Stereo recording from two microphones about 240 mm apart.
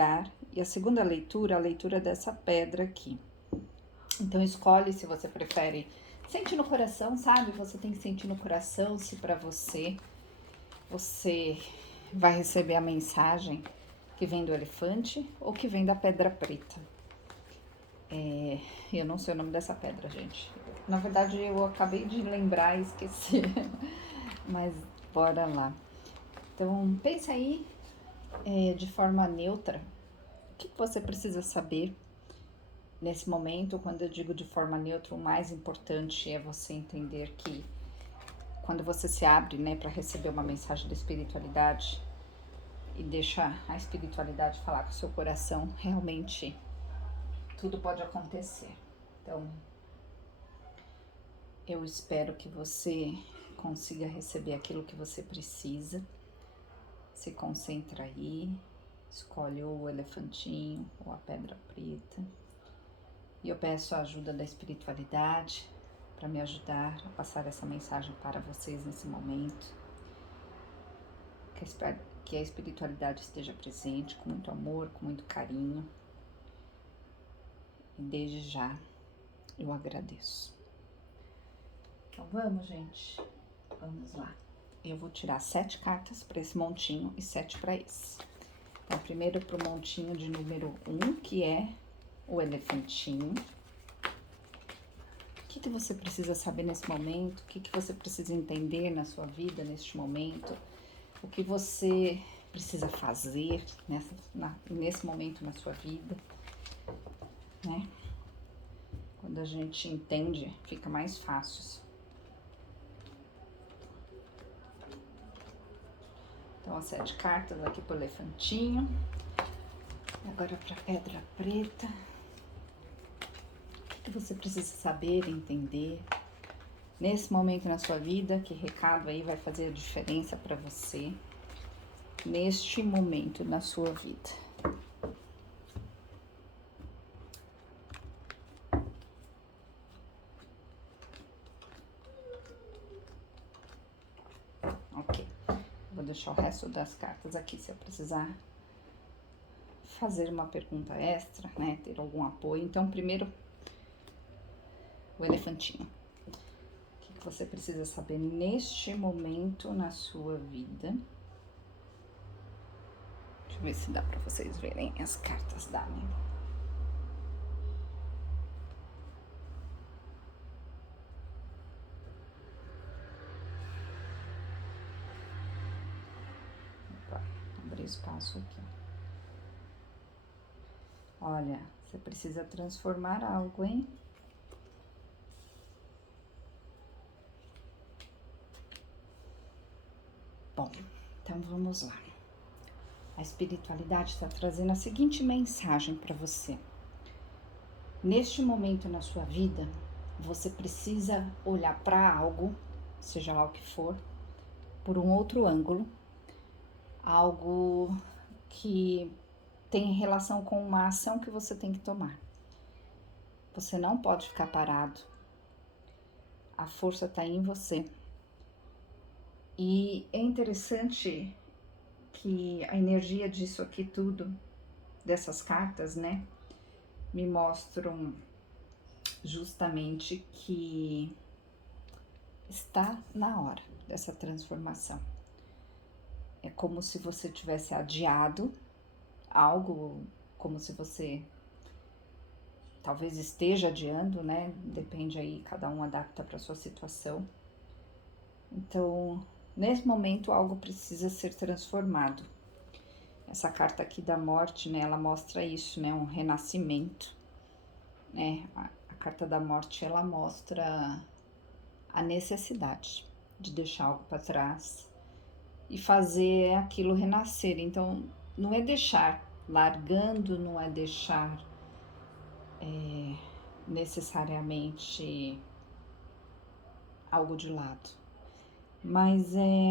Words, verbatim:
E a segunda leitura, a leitura dessa pedra aqui. Então, escolhe se você prefere. Sente no coração, sabe? Você tem que sentir no coração se para você, você vai receber a mensagem que vem do elefante ou que vem da pedra preta. É, eu não sei o nome dessa pedra, gente. Na verdade, eu acabei de lembrar e esqueci. Mas, bora lá. Então, pense aí é, de forma neutra. O que você precisa saber nesse momento? Quando eu digo de forma neutra, o mais importante é você entender que quando você se abre, né, para receber uma mensagem da espiritualidade e deixa a espiritualidade falar com o seu coração, realmente tudo pode acontecer. Então, eu espero que você consiga receber aquilo que você precisa. Se concentra aí, escolhe o elefantinho ou a pedra preta. E eu peço a ajuda da espiritualidade para me ajudar a passar essa mensagem para vocês nesse momento. Que a espiritualidade esteja presente com muito amor, com muito carinho. E desde já eu agradeço. Então vamos, gente. Vamos lá. Eu vou tirar sete cartas para esse montinho e sete para esse. Então, primeiro para o montinho de número um, que é o elefantinho. O que, que você precisa saber nesse momento? O que, que você precisa entender na sua vida neste momento? O que você precisa fazer nessa, na, nesse momento na sua vida, né? Quando a gente entende, fica mais fácil. Então, as sete cartas aqui pro elefantinho. Agora pra pedra preta. O que você precisa saber, entender nesse momento na sua vida? Que recado aí vai fazer a diferença para você neste momento na sua vida? Ok, vou deixar o resto das cartas aqui se eu precisar fazer uma pergunta extra, né? Ter algum apoio. Então, primeiro, o elefantinho. O que você precisa saber neste momento na sua vida? Deixa eu ver se dá pra vocês verem as cartas da minha. Opa, abrir espaço aqui. Olha, você precisa transformar algo, hein? Bom, então vamos lá. A espiritualidade está trazendo a seguinte mensagem para você. Neste momento na sua vida, você precisa olhar para algo, seja lá o que for, por um outro ângulo, algo que tem relação com uma ação que você tem que tomar. Você não pode ficar parado. A força está em você. E é interessante que a energia disso aqui tudo, dessas cartas, né, me mostram justamente que está na hora dessa transformação. É como se você tivesse adiado algo, como se você talvez esteja adiando, né? Depende aí, cada um adapta para sua situação. Então, nesse momento, algo precisa ser transformado. Essa carta aqui da morte, né? Ela mostra isso, né? Um renascimento, né? A, a carta da morte, ela mostra a necessidade de deixar algo para trás e fazer aquilo renascer. Então, não é deixar largando, não é deixar é, necessariamente algo de lado, mas é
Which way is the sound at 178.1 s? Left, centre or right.
Left.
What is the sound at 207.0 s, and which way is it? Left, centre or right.
Speech, left.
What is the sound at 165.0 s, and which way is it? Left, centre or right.
Speech, left.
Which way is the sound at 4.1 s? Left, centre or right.
Left.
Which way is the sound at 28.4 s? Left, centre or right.
Left.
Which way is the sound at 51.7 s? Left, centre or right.
Left.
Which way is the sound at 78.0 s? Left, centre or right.
Left.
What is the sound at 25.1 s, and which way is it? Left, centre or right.
A woman's voice, left.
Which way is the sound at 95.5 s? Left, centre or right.
Left.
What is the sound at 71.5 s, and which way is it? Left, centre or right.
A woman's voice, left.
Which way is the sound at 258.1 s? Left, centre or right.
Left.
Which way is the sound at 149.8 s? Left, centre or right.
Left.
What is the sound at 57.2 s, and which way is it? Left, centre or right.
Speech, left.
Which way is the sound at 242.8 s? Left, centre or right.
Left.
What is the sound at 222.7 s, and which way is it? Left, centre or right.
A woman's voice, left.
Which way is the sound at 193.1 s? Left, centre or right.
Left.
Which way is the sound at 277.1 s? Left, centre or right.
Left.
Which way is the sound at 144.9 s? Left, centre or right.
Left.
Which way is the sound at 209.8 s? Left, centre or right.
Left.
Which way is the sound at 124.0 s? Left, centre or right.
Left.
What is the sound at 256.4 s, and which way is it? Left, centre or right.
Speech, left.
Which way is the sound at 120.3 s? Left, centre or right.
Left.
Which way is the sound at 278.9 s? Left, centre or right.
Left.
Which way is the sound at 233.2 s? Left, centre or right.
Left.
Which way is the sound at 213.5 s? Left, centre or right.
Left.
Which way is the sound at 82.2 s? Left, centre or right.
Centre.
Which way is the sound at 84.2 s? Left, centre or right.
Centre.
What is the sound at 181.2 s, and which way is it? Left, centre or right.
Speech, left.